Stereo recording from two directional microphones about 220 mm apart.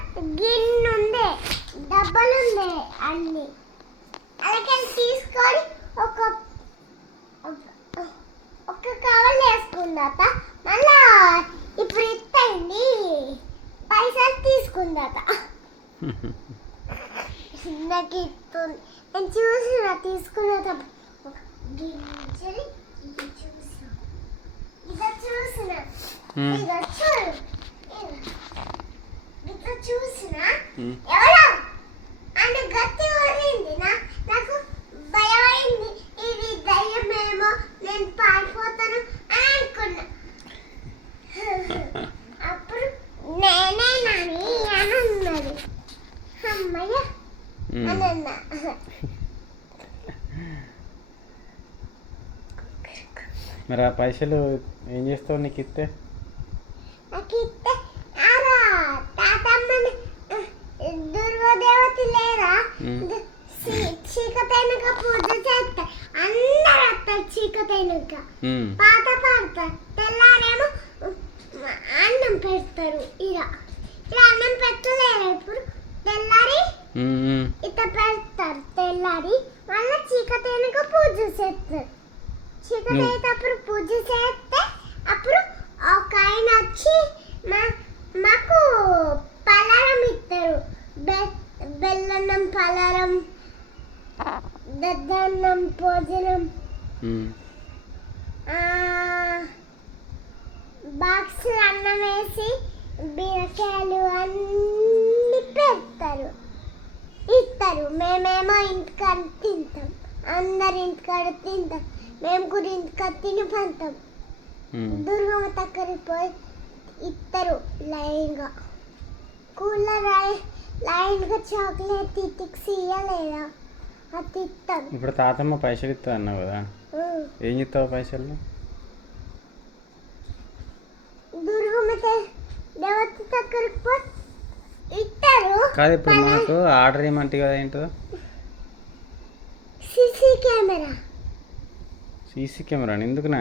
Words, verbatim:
గిన్నె డబ్బాలు ఉంది అన్ని అలాగే తీసుకొని ఒక ఒక కవర్ వేసుకుందాత మళ్ళా ఇప్పుడు ఇస్తాండి పైసలు తీసుకుందాత నాకు ఇస్తుంది నేను చూసిన తీసుకున్న గిన్నె చూసిన ఇక చూసిన ఇక చూడు ఇట్లా చూసిన ఎవరో అంటే గట్టి వదిలింది నా నాకు భయం అయింది ఇది దయ్యమేమో నేను పారిపోతాను అని అనుకున్నా అప్పుడు నేనే నాని అని అన్నది అమ్మయ్య అని అన్నా మరి ఆ పైసలు ఏం చేస్తావు నీకు ఇస్తే నాకు ఇస్తే ఆరా తాతమ్మని దుర్గదేవత లేరా చీకటైనక పూజ చేస్తా అందరూ వస్తారు చీకటైనక పాత పాడతారు తెల్లారేమో అన్నం పెడతారు ఇలా ఇలా అన్నం పెట్టలేరు ఇప్పుడు తెల్లారి ఇట్లా పెడతారు తెల్లారి మళ్ళీ చీకటైనక పూజ చేస్తారు చీకటి అయ్యేటప్పుడు పూజ చేస్తే అప్పుడు ఒక ఆయన వచ్చి మా మాకు పలారం ఇస్తారు బె బెల్లన్నం పలారం దద్దన్నం భోజనం బాక్స్ అన్నం వేసి బీరకాయలు అన్ని పెడతారు ఇస్తారు మేమేమో ఇంటికాడ తింటాం అందరు ఇంటికాడ తింటాం మేము కూడా ఇంటికాడ తిని పంతాం దుర్గమ్మ దగ్గరికి పోయి ఇస్తారు లైన్గా కూలర్ లైన్గా చాక్లెట్ తిక్స్ ఇవ్వలేదా అది ఇస్తాం ఇప్పుడు తాతమ్మ పైసలు ఇస్తా అన్నావు కదా ఏం ఇస్తావు పైసలు దుర్గమ్మ దేవత దగ్గరికి పోయి ఇస్తారు కాదు ఇప్పుడు మనకు ఆర్డర్ ఏమంటే కదా ఏంటో సీసీ కెమెరా సీసీ కెమెరా ఎందుకు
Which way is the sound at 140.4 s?
25° left (ahead or behind).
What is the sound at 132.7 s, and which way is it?
A child's voice, 5° left (ahead or behind).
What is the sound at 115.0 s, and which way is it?
A child's voice, 15° left (ahead or behind).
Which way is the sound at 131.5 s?
15° left (ahead or behind).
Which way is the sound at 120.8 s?
15° left (ahead or behind).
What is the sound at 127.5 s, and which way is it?
Speech, 40° left (ahead or behind).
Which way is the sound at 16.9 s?
20° left (ahead or behind).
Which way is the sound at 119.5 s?
15° left (ahead or behind).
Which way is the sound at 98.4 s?
20° left (ahead or behind).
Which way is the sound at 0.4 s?
10° left (ahead or behind).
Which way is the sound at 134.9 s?
25° left (ahead or behind).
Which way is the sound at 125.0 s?
50° left (ahead or behind).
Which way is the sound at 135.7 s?
45° left (ahead or behind).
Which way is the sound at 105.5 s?
5° left (ahead or behind).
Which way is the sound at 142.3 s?
45° left (ahead or behind).